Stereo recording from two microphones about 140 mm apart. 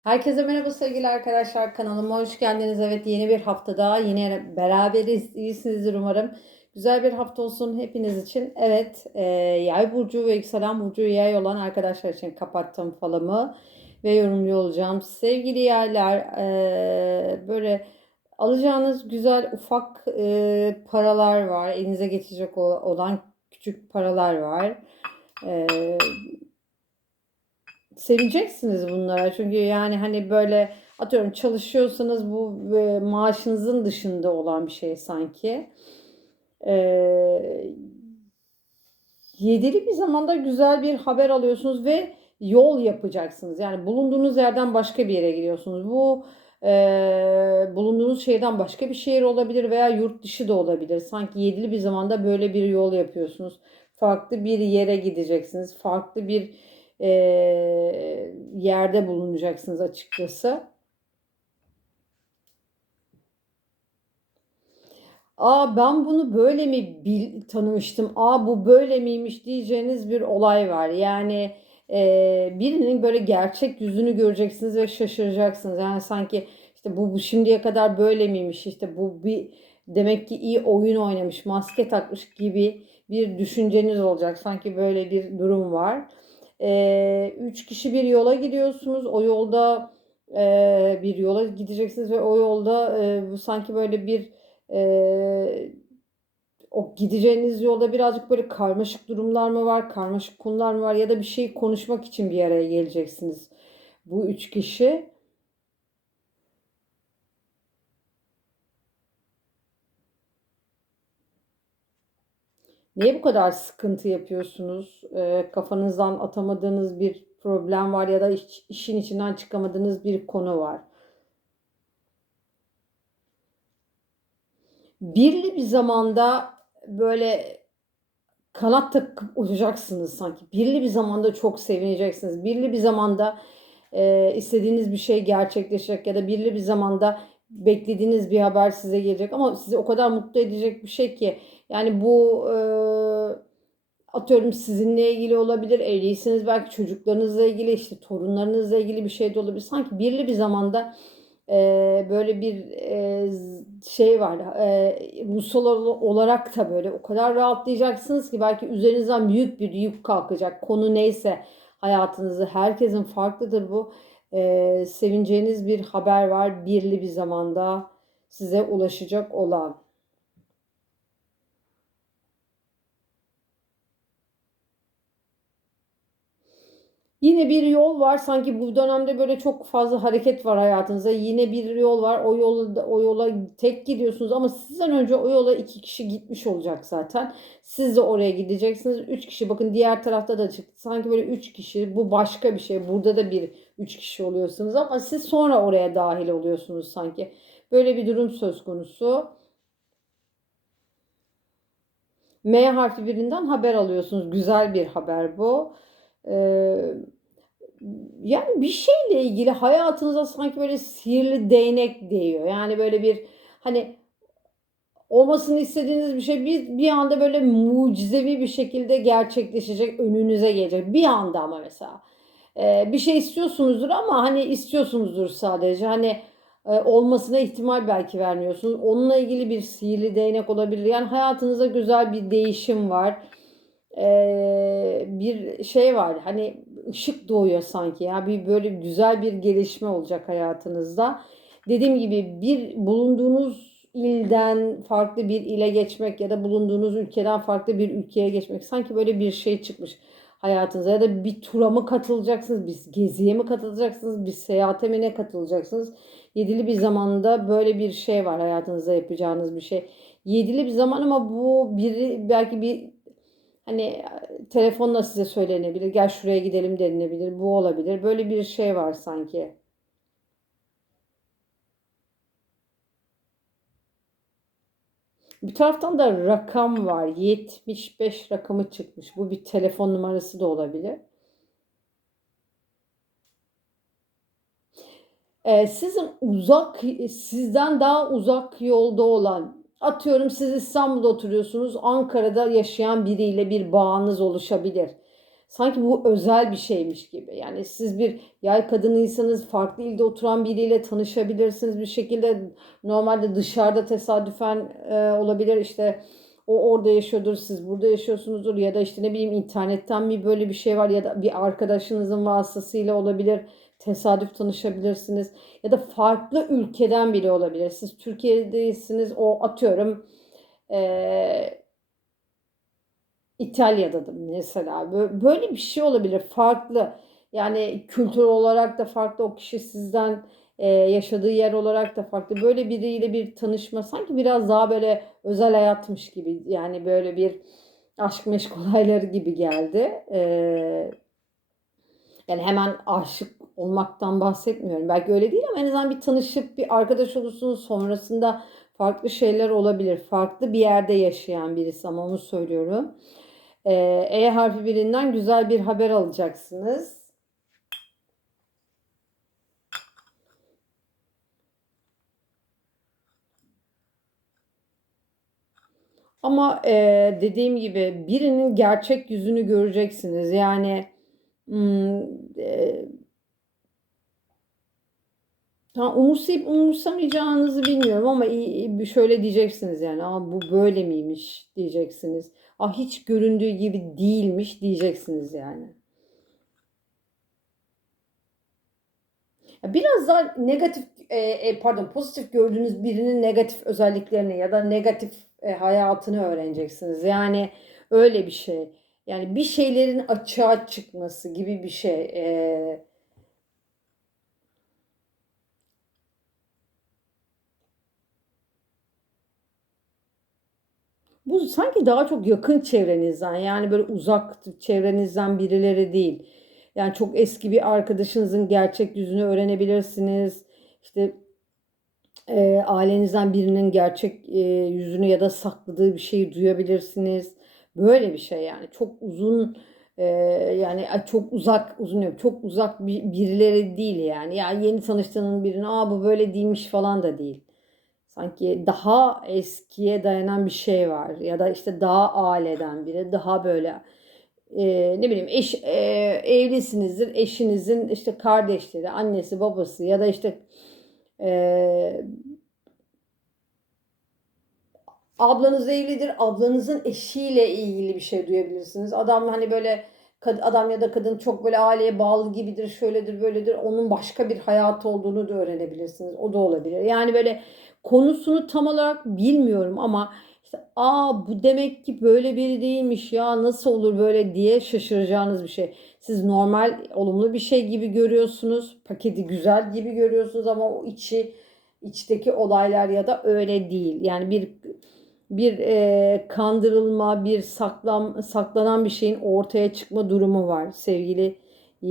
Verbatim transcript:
Herkese merhaba sevgili arkadaşlar, kanalıma hoş geldiniz. Evet, yeni bir haftada yine beraberiz. İyisinizdir umarım. Güzel bir hafta olsun hepiniz için. Evet, e, yay burcu ve yükselen burcu yay olan arkadaşlar için kapattım falımı ve yorumlu olacağım. Sevgili yaylar, e, böyle alacağınız güzel ufak e, paralar var. Elinize geçecek olan küçük paralar var. Eee Sevineceksiniz bunlara, çünkü yani hani böyle atıyorum çalışıyorsanız bu maaşınızın dışında olan bir şey sanki. Ee, yedili bir zamanda güzel bir haber alıyorsunuz ve yol yapacaksınız. Yani bulunduğunuz yerden başka bir yere gidiyorsunuz. Bu e, bulunduğunuz şehirden başka bir şehir olabilir veya yurt dışı da olabilir. Sanki yedili bir zamanda böyle bir yol yapıyorsunuz. Farklı bir yere gideceksiniz. Farklı bir E, yerde bulunacaksınız açıkçası. Aa, ben bunu böyle mi bil, tanımıştım, aa bu böyle miymiş diyeceğiniz bir olay var. Yani e, birinin böyle gerçek yüzünü göreceksiniz ve şaşıracaksınız. Yani sanki işte bu, bu şimdiye kadar böyle miymiş, işte bu bir demek ki iyi oyun oynamış, maske takmış gibi bir düşünceniz olacak. Sanki böyle bir durum var. Ee, üç kişi bir yola gidiyorsunuz. O yolda e, bir yola gideceksiniz ve o yolda e, sanki böyle bir e, o gideceğiniz yolda birazcık böyle karmaşık durumlar mı var, karmaşık konular mı var, ya da bir şey konuşmak için bir araya geleceksiniz bu üç kişi. Niye bu kadar sıkıntı yapıyorsunuz? E, kafanızdan atamadığınız bir problem var ya da iş, işin içinden çıkamadığınız bir konu var. Birli bir zamanda böyle kanat takıp uçacaksınız sanki. Birli bir zamanda çok sevineceksiniz. Birli bir zamanda e, istediğiniz bir şey gerçekleşecek ya da birli bir zamanda beklediğiniz bir haber size gelecek, ama sizi o kadar mutlu edecek bir şey ki, yani bu e, atıyorum sizinle ilgili olabilir, evliyseniz belki çocuklarınızla ilgili, işte torunlarınızla ilgili bir şey de olabilir. Sanki birli bir zamanda e, böyle bir e, şey var, e, ruhsal olarak da böyle o kadar rahatlayacaksınız ki belki üzerinizden büyük bir yük kalkacak. Konu neyse hayatınızı, herkesin farklıdır bu. Ee, sevineceğiniz bir haber var birli bir zamanda size ulaşacak olan. Yine bir yol var. Sanki bu dönemde böyle çok fazla hareket var hayatınızda. Yine bir yol var. O yola, o yola tek gidiyorsunuz, ama sizden önce o yola iki kişi gitmiş olacak zaten. Siz de oraya gideceksiniz. Üç kişi, bakın diğer tarafta da çıktı. Sanki böyle üç kişi, bu başka bir şey. Burada da bir üç kişi oluyorsunuz, ama siz sonra oraya dahil oluyorsunuz sanki. Böyle bir durum söz konusu. M harfi birinden haber alıyorsunuz. Güzel bir haber bu. Ee, yani bir şeyle ilgili hayatınıza sanki böyle sihirli değnek değiyor. Yani böyle bir hani olmasını istediğiniz bir şey bir, bir anda böyle mucizevi bir şekilde gerçekleşecek, önünüze gelecek. Bir anda, ama mesela ee, bir şey istiyorsunuzdur, ama hani istiyorsunuzdur sadece. Hani e, olmasına ihtimal belki vermiyorsunuz. Onunla ilgili bir sihirli değnek olabilir. Yani hayatınızda güzel bir değişim var. Ee, bir şey var, hani ışık doğuyor sanki, ya bir böyle güzel bir gelişme olacak hayatınızda. Dediğim gibi bir bulunduğunuz ilden farklı bir ile geçmek ya da bulunduğunuz ülkeden farklı bir ülkeye geçmek, sanki böyle bir şey çıkmış hayatınıza, ya da bir tura mı katılacaksınız, bir geziye mi katılacaksınız, bir seyahate mi ne katılacaksınız. Yedili bir zamanda böyle bir şey var hayatınızda, yapacağınız bir şey. Yedili bir zaman, ama bu biri belki bir Hani, telefonla size söylenebilir, "Gel şuraya gidelim." denilebilir, bu olabilir. Böyle bir şey var sanki. Bir taraftan da rakam var. yetmiş beş rakamı çıkmış. Bu bir telefon numarası da olabilir. Eee, sizin uzak sizden daha uzak yolda olan, atıyorum siz İstanbul'da oturuyorsunuz, Ankara'da yaşayan biriyle bir bağınız oluşabilir. Sanki bu özel bir şeymiş gibi. Yani siz bir yay kadınıysanız farklı ilde oturan biriyle tanışabilirsiniz bir şekilde. Normalde dışarıda tesadüfen, eee, olabilir. İşte, o orada yaşıyordur, siz burada yaşıyorsunuzdur ya da, işte, ne bileyim, internetten mi böyle bir şey var ya da bir arkadaşınızın vasıtasıyla olabilir. Tesadüf tanışabilirsiniz ya da farklı ülkeden biri olabilir. Siz Türkiye'deysiniz, o atıyorum, eee, İtalya'dadır mesela. Bö böyle bir şey olabilir, farklı. Yani kültür olarak da farklı, o kişi sizden, eee, yaşadığı yer olarak da farklı. Böyle biriyle bir tanışma sanki biraz daha böyle özel hayatmış gibi, yani böyle bir aşk meşk olayları gibi geldi. Eee, yani hemen aşık olmaktan bahsetmiyorum. Belki öyle değil ama en azından bir tanışıp bir arkadaş olursunuz. Sonrasında farklı şeyler olabilir. Farklı bir yerde yaşayan birisi ama onu söylüyorum. Eee, E harfi birinden güzel bir haber alacaksınız. Ama, eee, dediğim gibi birinin gerçek yüzünü göreceksiniz. Yani, ımm, eee ha, umursayıp umursamayacağınızı bilmiyorum ama i şöyle diyeceksiniz yani, "A, bu böyle miymiş?" diyeceksiniz. "A, hiç göründüğü gibi değilmiş." diyeceksiniz yani. Ya, biraz daha negatif, eee, eee, pardon, pozitif gördüğünüz birinin negatif özelliklerini ya da negatif, eee, hayatını öğreneceksiniz. Yani öyle bir şey. Yani bir şeylerin açığa çıkması gibi bir şey. Eee Bu sanki daha çok yakın çevrenizden, yani, böyle uzak çevrenizden birileri değil. Yani, çok eski bir arkadaşınızın gerçek yüzünü öğrenebilirsiniz. İşte, eee, ailenizden birinin gerçek, eee, yüzünü ya da sakladığı bir şeyi duyabilirsiniz. Böyle bir şey, yani. Çok uzun, eee, yani, a çok uzak, uzun diyorum, çok uzak bi birileri değil, yani. Yani, yeni tanıştığın birine, "A, bu böyle değilmiş." falan da değil. Sanki daha eskiye dayanan bir şey var ya da, işte, daha aileden biri, daha böyle, eee, ne bileyim, eş eee, evlisinizdir, eşinizin, işte, kardeşleri, annesi, babası ya da, işte, eee ablanız evlidir, ablanızın eşiyle ilgili bir şey duyabilirsiniz. Adam, hani, böyle, kad adam ya da kadın çok böyle aileye bağlı gibidir, şöyledir, böyledir. Onun başka bir hayatı olduğunu da öğrenebilirsiniz. O da olabilir. Yani, böyle, konusunu tam olarak bilmiyorum ama, işte, "A, bu demek ki böyle biri değilmiş ya, nasıl olur böyle?" diye şaşıracağınız bir şey. Siz normal, olumlu bir şey gibi görüyorsunuz, paketi güzel gibi görüyorsunuz ama o içi içteki olaylar ya da öyle değil. Yani bir bir, eee, kandırılma, bir saklan saklanan bir şeyin ortaya çıkma durumu var sevgili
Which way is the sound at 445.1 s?
50° right (ahead or behind).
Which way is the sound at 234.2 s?
50° right (ahead or behind).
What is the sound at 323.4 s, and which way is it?
Speech, 45° right (ahead or behind).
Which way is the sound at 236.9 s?
45° right (ahead or behind).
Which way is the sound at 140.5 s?
50° right (ahead or behind).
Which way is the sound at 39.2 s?
50° right (ahead or behind).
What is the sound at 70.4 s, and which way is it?
Speech, 50° right (ahead or behind).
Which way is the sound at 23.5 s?
55° right (ahead or behind).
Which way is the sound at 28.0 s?
50° right (ahead or behind).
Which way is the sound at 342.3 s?
50° right (ahead or behind).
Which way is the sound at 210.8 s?
50° right (ahead or behind).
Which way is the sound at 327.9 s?
40° right (ahead or behind).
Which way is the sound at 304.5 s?
55° right (ahead or behind).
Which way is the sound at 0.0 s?
70° right (ahead or behind).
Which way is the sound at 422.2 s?
50° right (ahead or behind).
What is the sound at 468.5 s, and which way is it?
A woman's voice, 50° right (ahead or behind).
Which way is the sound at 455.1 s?
60° right (ahead or behind).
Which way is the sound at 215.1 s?
45° right (ahead or behind).